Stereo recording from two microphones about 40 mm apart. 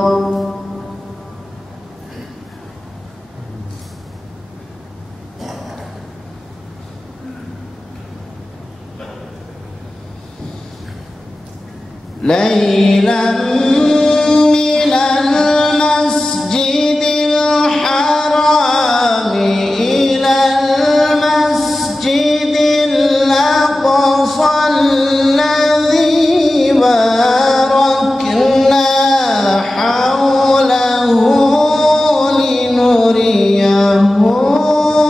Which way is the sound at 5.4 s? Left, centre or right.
Centre.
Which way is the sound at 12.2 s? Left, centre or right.
Centre.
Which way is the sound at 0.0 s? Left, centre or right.
Centre.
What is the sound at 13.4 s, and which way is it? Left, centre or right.
Music, centre.